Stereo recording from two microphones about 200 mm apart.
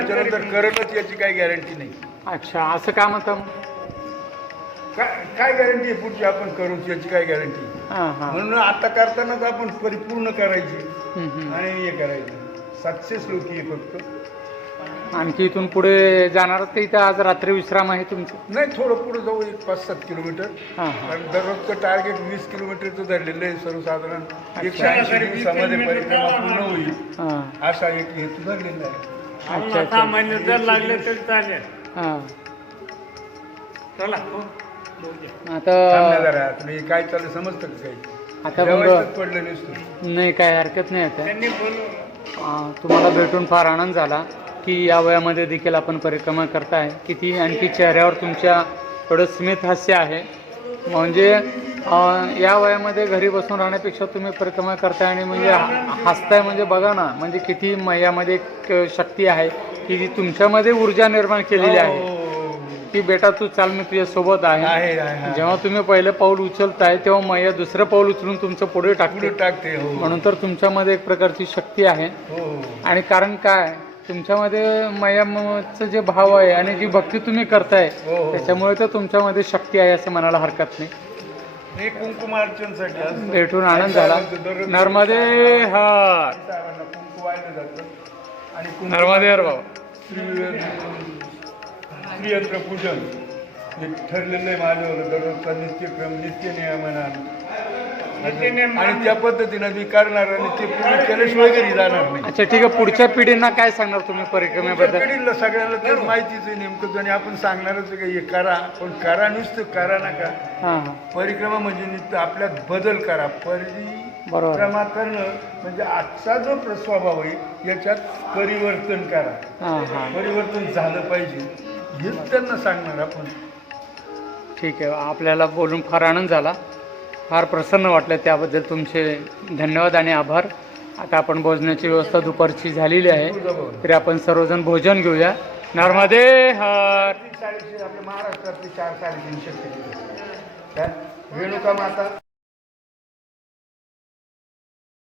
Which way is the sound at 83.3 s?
15° left (ahead or behind).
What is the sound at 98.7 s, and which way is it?
A man's voice, 10° left (ahead or behind).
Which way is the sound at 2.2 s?
15° left (ahead or behind).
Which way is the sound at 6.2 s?
5° left (ahead or behind).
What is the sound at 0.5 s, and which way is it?
Speech, 5° left (ahead or behind).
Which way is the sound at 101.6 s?
5° left (ahead or behind).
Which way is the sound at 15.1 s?
15° left (ahead or behind).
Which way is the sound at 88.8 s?
15° left (ahead or behind).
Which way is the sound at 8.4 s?
25° right (ahead or behind).